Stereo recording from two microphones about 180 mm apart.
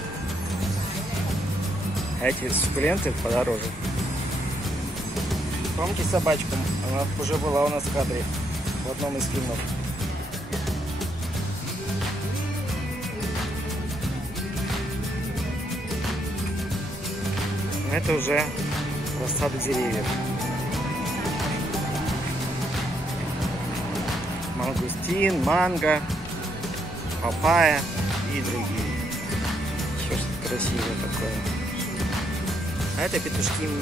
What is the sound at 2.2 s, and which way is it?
Speech, 10° left (ahead or behind).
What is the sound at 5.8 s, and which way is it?
Speech, 15° right (ahead or behind).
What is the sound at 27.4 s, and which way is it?
Speech, centre (ahead or behind).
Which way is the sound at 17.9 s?
5° left (ahead or behind).